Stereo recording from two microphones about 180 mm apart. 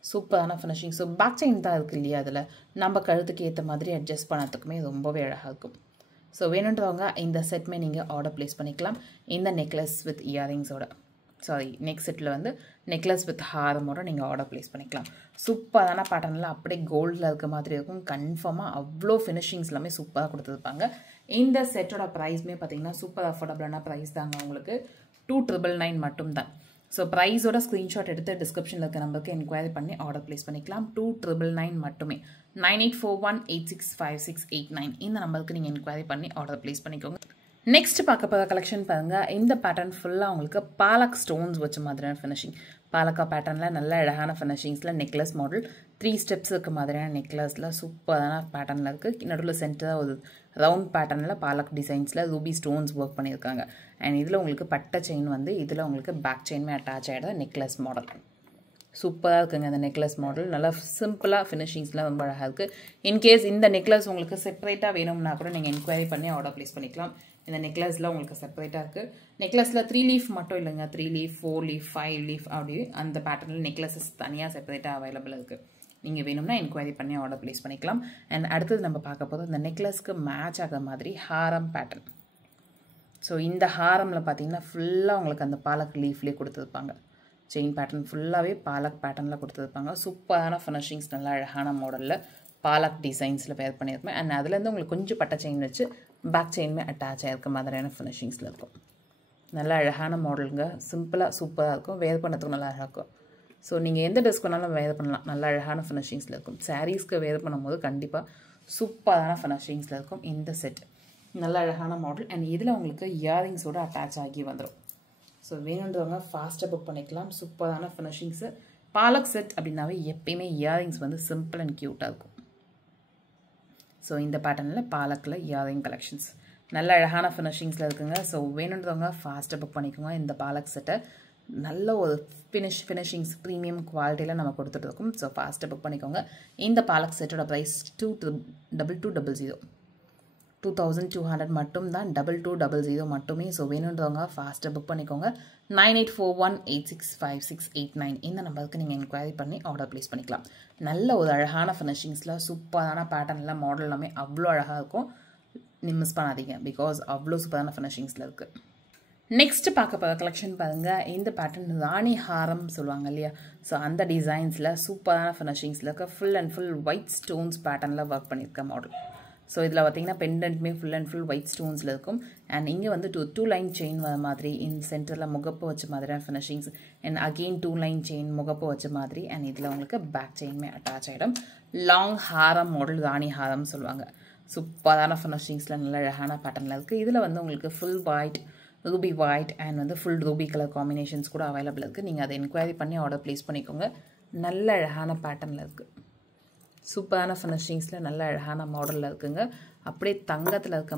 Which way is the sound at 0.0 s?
25° right (ahead or behind).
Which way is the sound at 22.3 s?
15° right (ahead or behind).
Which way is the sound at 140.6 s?
20° right (ahead or behind).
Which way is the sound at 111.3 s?
Centre (ahead or behind).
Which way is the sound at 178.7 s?
10° right (ahead or behind).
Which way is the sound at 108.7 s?
15° right (ahead or behind).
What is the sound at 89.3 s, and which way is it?
Speech, 15° right (ahead or behind).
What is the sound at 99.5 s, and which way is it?
Speech, 5° left (ahead or behind).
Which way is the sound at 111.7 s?
Centre (ahead or behind).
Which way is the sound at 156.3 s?
20° right (ahead or behind).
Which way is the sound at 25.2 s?
5° right (ahead or behind).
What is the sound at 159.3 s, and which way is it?
A woman's voice, 5° right (ahead or behind).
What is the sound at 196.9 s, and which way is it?
A woman's voice, 10° left (ahead or behind).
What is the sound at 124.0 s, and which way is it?
Speech, 10° right (ahead or behind).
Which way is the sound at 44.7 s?
10° right (ahead or behind).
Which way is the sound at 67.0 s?
15° right (ahead or behind).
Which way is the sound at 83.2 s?
10° right (ahead or behind).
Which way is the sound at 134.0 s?
15° right (ahead or behind).